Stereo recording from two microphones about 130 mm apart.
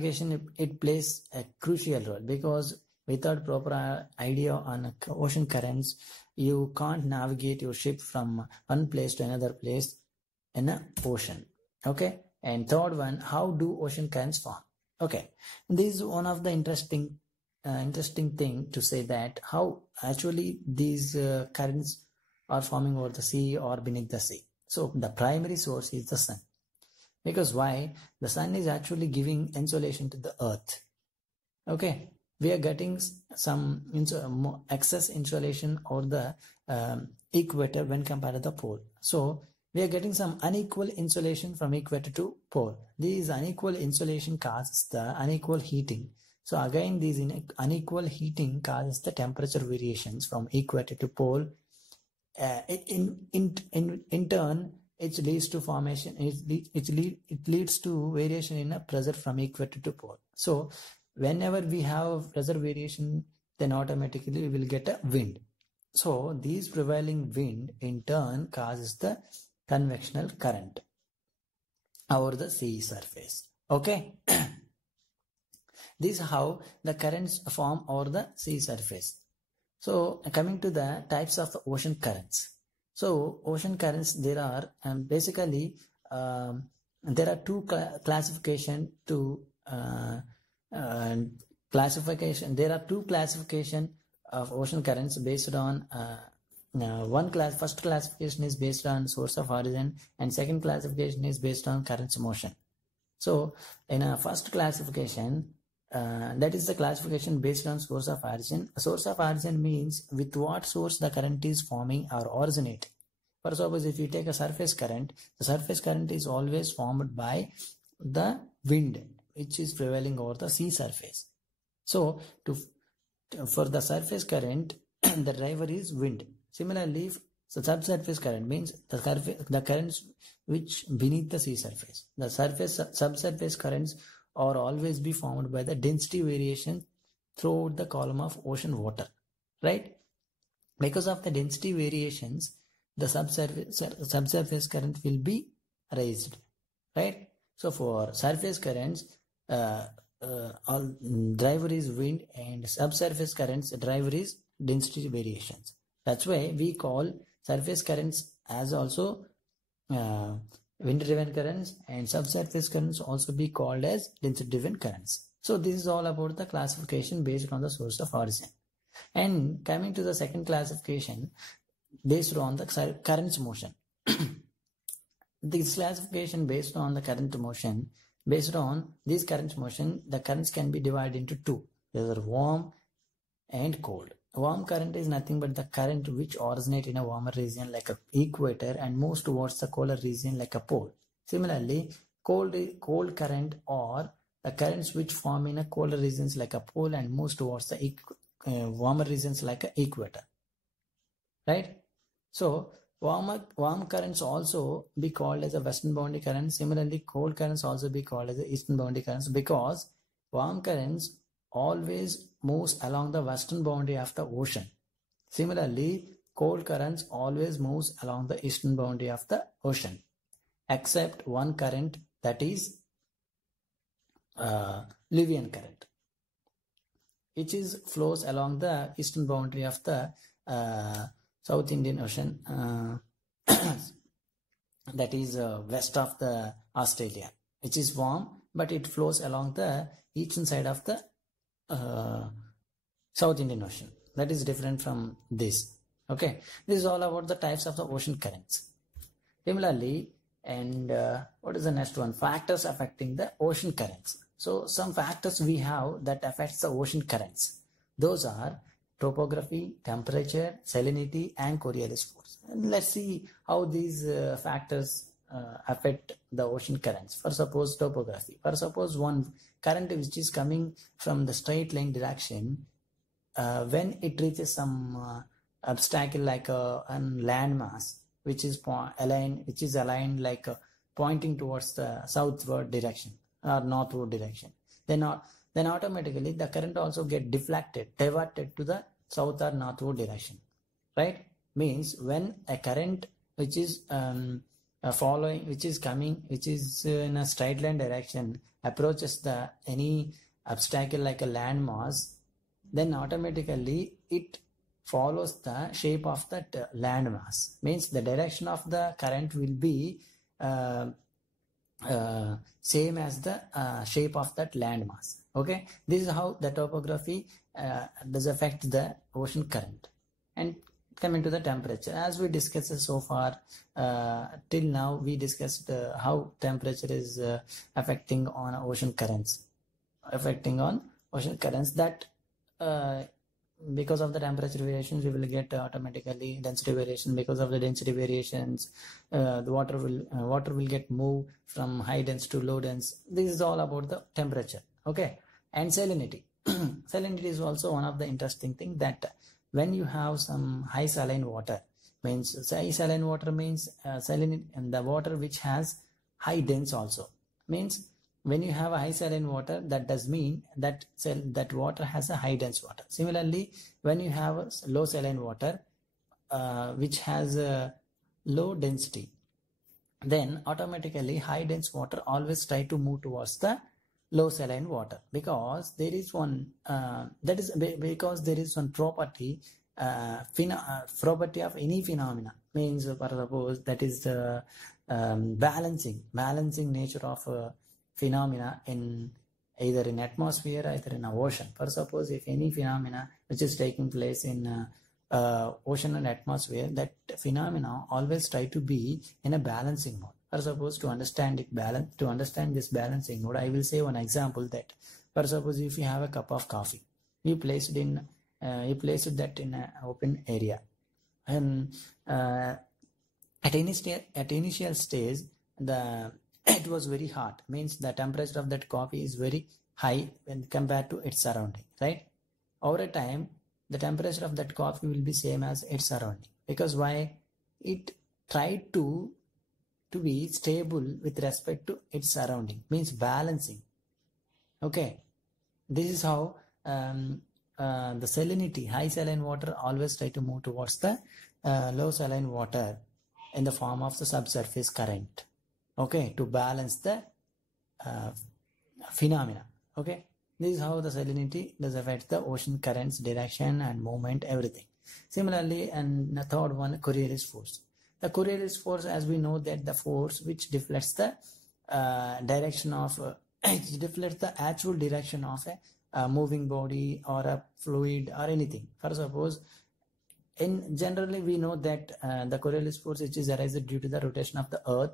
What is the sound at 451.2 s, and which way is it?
Speech, 30° left (ahead or behind).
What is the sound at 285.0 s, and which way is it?
Speech, 30° left (ahead or behind).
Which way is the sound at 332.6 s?
30° left (ahead or behind).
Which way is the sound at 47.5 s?
30° left (ahead or behind).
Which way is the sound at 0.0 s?
25° left (ahead or behind).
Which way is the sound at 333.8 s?
30° left (ahead or behind).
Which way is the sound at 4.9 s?
45° left (ahead or behind).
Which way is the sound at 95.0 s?
30° left (ahead or behind).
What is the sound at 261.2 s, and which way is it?
A man's voice, 30° left (ahead or behind).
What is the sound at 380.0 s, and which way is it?
Speech, 30° left (ahead or behind).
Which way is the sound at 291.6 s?
30° left (ahead or behind).